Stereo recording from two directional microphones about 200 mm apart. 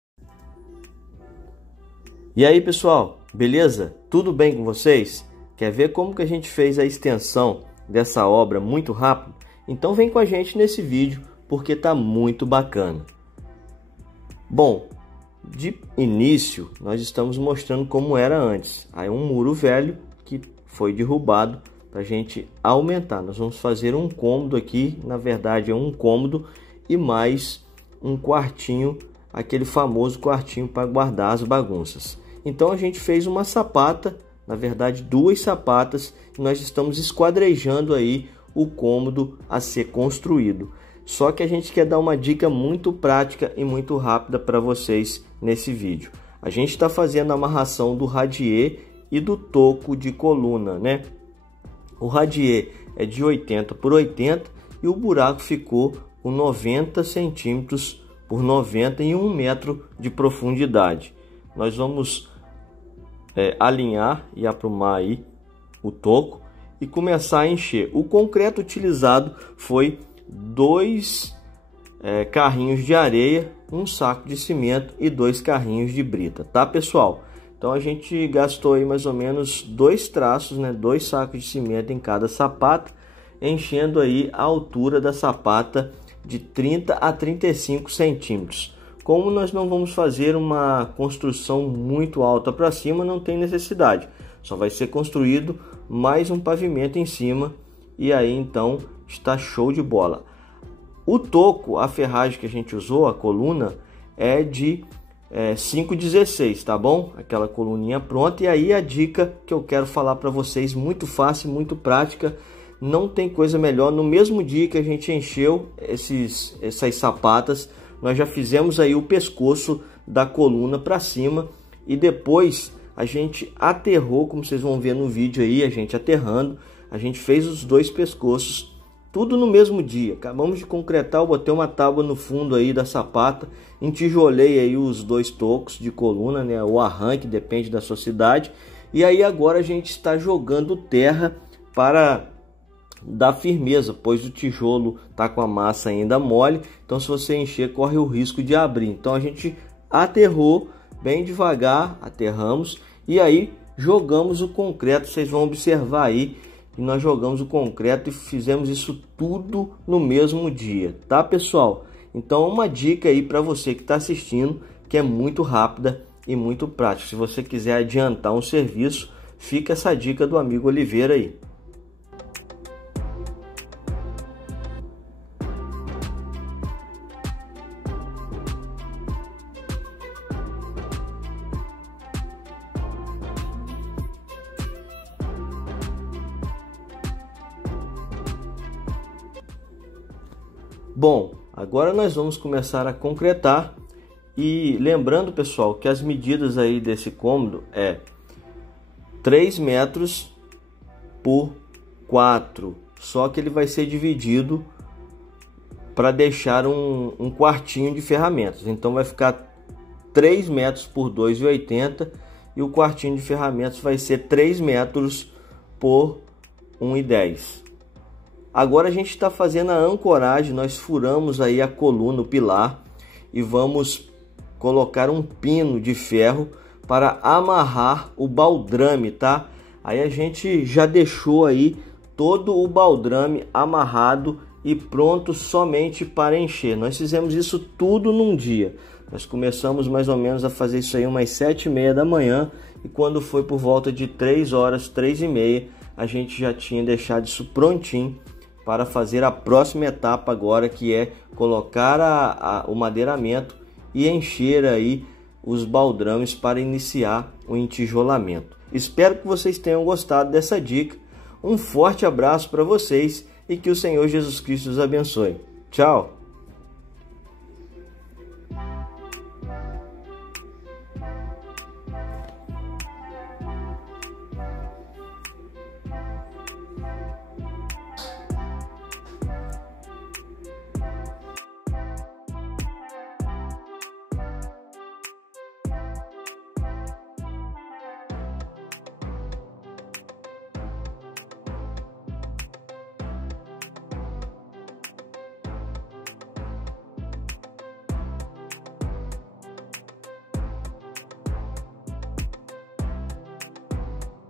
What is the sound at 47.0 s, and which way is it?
Speech, 15° right (ahead or behind).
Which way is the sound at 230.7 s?
15° right (ahead or behind).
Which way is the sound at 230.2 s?
Centre (ahead or behind).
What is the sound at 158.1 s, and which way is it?
Speech, 20° right (ahead or behind).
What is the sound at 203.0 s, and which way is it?
Speech, 15° right (ahead or behind).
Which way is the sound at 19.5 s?
10° right (ahead or behind).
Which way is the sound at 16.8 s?
20° right (ahead or behind).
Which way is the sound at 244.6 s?
5° right (ahead or behind).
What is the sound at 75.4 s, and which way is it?
Speech, 5° right (ahead or behind).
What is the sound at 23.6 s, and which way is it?
Speech, 15° right (ahead or behind).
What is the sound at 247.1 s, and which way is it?
Speech, 15° right (ahead or behind).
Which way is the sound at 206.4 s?
10° right (ahead or behind).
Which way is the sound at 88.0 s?
5° right (ahead or behind).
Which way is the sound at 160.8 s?
10° right (ahead or behind).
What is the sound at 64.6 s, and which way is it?
Speech, 5° left (ahead or behind).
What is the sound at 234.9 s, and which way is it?
Speech, 5° right (ahead or behind).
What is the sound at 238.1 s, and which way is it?
Speech, 10° right (ahead or behind).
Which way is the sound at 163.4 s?
Centre (ahead or behind).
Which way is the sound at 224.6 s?
15° right (ahead or behind).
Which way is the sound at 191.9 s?
15° right (ahead or behind).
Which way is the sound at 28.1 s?
15° right (ahead or behind).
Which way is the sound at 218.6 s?
15° right (ahead or behind).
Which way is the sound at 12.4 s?
20° right (ahead or behind).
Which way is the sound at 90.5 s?
15° right (ahead or behind).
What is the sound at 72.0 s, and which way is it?
Speech, 5° right (ahead or behind).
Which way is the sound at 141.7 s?
10° right (ahead or behind).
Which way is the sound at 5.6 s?
10° right (ahead or behind).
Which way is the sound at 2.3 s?
Centre (ahead or behind).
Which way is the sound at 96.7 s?
Centre (ahead or behind).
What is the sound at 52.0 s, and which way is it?
Speech, 10° right (ahead or behind).